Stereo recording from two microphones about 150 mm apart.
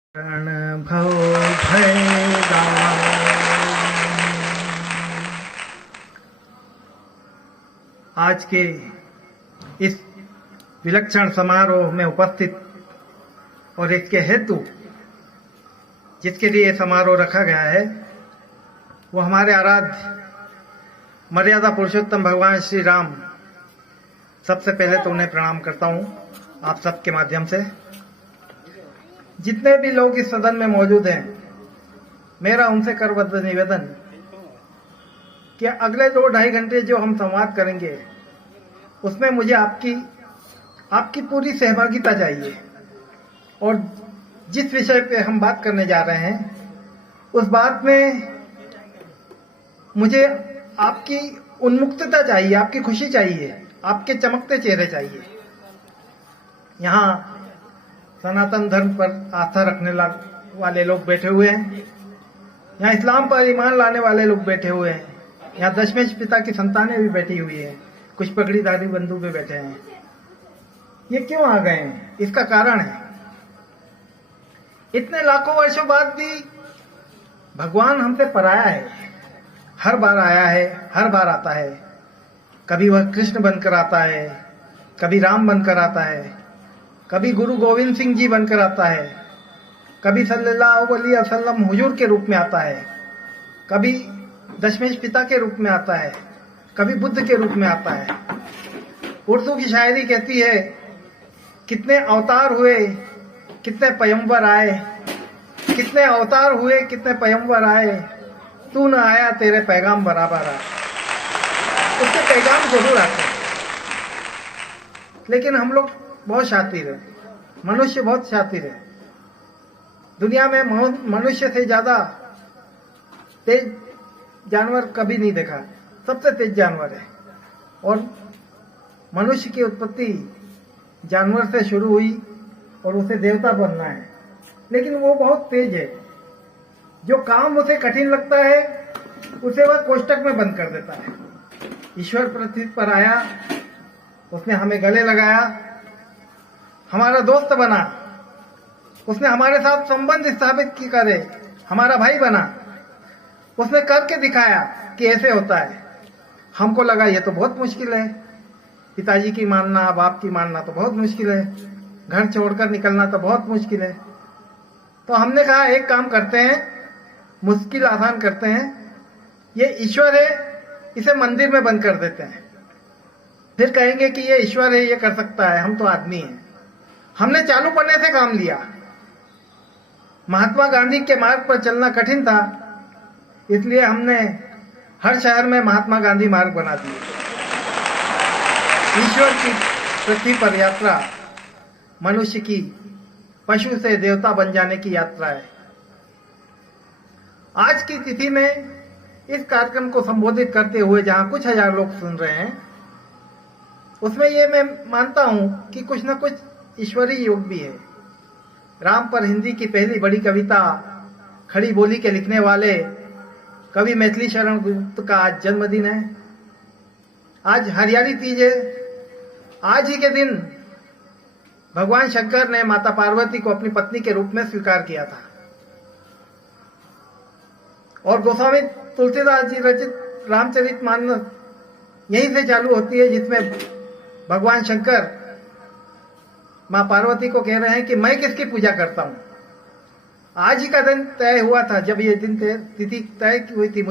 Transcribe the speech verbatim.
रण भव भैदा आज के इस विलक्षण समारोह में उपस्थित और इसके हेतु जिसके लिए समारोह रखा गया है वो हमारे आराध्य मर्यादा पुरुषोत्तम भगवान श्री राम। सबसे पहले तो उन्हें प्रणाम करता हूँ आप सबके माध्यम से। जितने भी लोग इस सदन में मौजूद हैं, मेरा उनसे करबद्ध निवेदन कि अगले दो ढाई घंटे जो हम संवाद करेंगे उसमें मुझे आपकी आपकी पूरी सहभागिता चाहिए और जिस विषय पे हम बात करने जा रहे हैं उस बात में मुझे आपकी उन्मुक्तता चाहिए, आपकी खुशी चाहिए, आपके चमकते चेहरे चाहिए। यहाँ सनातन धर्म पर आस्था रखने वाले लोग बैठे हुए हैं, यहाँ इस्लाम पर ईमान लाने वाले लोग बैठे हुए हैं, यहाँ दशमेश पिता की संतानें भी बैठी हुई है, कुछ पगड़ीधारी बंधु भी बैठे हैं। ये क्यों आ गए हैं? इसका कारण है इतने लाखों वर्षों बाद भी भगवान हमसे पराया है। हर बार आया है, हर बार आता है। कभी वह कृष्ण बनकर आता है, कभी राम बनकर आता है, कभी गुरु गोविंद सिंह जी बनकर आता है, कभी सल्लल्लाहु अलैहि वसल्लम हुजूर के रूप में आता है, कभी दशमेश पिता के रूप में आता है, कभी बुद्ध के रूप में आता है। उर्दू की शायरी कहती है कितने अवतार हुए, कितने पैगंबर आए, कितने अवतार हुए, कितने पैगंबर आए, तू न आया तेरे पैगाम बराबर आ। उसके पैगाम जरूर आते हैं, लेकिन हम लोग बहुत शातिर है, मनुष्य बहुत शातिर है। दुनिया में मनुष्य से ज्यादा तेज जानवर कभी नहीं देखा, सबसे तेज जानवर है। और मनुष्य की उत्पत्ति जानवर से शुरू हुई और उसे देवता बनना है, लेकिन वो बहुत तेज है। जो काम उसे कठिन लगता है उसे वह कोष्टक में बंद कर देता है। ईश्वर पृथ्वी पर आया, उसने हमें गले लगाया, हमारा दोस्त बना, उसने हमारे साथ संबंध स्थापित की करे, हमारा भाई बना, उसने करके दिखाया कि ऐसे होता है। हमको लगा ये तो बहुत मुश्किल है, पिताजी की मानना, बाप की मानना तो बहुत मुश्किल है, घर छोड़कर निकलना तो बहुत मुश्किल है। तो हमने कहा एक काम करते हैं, मुश्किल आसान करते हैं। ये ईश्वर है, इसे मंदिर में बंद कर देते हैं, फिर कहेंगे कि ये ईश्वर है, ये कर सकता है, हम तो आदमी हैं। हमने चालू पन्ने से काम लिया। महात्मा गांधी के मार्ग पर चलना कठिन था, इसलिए हमने हर शहर में महात्मा गांधी मार्ग बना दिए। ईश्वर की पृथ्वी पर यात्रा मनुष्य की पशु से देवता बन जाने की यात्रा है। आज की तिथि में इस कार्यक्रम को संबोधित करते हुए जहां कुछ हजार लोग सुन रहे हैं, उसमें ये मैं मानता हूं कि कुछ न कुछ ईश्वरीय योग भी है। राम पर हिंदी की पहली बड़ी कविता खड़ी बोली के लिखने वाले कवि मैथिली शरण गुप्त का आज जन्मदिन है। आज हरियाली तीज है। आज ही के दिन भगवान शंकर ने माता पार्वती को अपनी पत्नी के रूप में स्वीकार किया था और गोस्वामी तुलसीदास जी रचित रामचरितमानस यहीं से चालू होती है, जिसमें भगवान शंकर मां पार्वती को कह रहे हैं कि मैं किसकी पूजा करता हूं। आज ही का दिन तय हुआ था, जब ये दिन तिथि तय हुई थी।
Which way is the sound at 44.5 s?
5° right (ahead or behind).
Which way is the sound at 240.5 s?
5° right (ahead or behind).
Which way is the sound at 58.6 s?
5° right (ahead or behind).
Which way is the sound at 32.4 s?
5° right (ahead or behind).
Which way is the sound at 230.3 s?
5° right (ahead or behind).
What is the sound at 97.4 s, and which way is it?
Speech, 30° right (ahead or behind).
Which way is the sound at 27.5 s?
30° right (ahead or behind).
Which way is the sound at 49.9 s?
5° right (ahead or behind).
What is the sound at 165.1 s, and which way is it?
A man's voice, 5° right (ahead or behind).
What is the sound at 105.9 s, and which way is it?
Speech, 5° right (ahead or behind).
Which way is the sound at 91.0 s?
5° right (ahead or behind).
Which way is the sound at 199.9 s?
5° right (ahead or behind).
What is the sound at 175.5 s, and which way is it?
A man's voice, 5° right (ahead or behind).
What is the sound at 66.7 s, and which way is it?
A man's voice, 5° right (ahead or behind).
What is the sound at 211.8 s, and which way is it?
A woman's voice, 5° right (ahead or behind).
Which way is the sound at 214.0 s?
5° right (ahead or behind).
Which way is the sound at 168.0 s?
5° right (ahead or behind).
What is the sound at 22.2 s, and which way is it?
Speech, 10° right (ahead or behind).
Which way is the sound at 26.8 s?
5° right (ahead or behind).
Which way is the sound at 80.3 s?
5° right (ahead or behind).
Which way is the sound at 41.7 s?
5° right (ahead or behind).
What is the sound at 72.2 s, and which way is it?
Speech, 30° right (ahead or behind).